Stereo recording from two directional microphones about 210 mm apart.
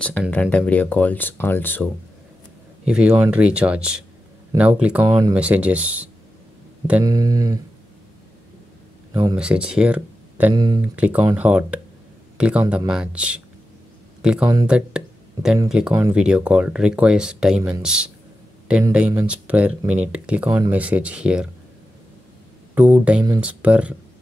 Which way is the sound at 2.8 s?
5° right (ahead or behind).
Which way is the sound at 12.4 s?
5° right (ahead or behind).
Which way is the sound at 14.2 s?
5° right (ahead or behind).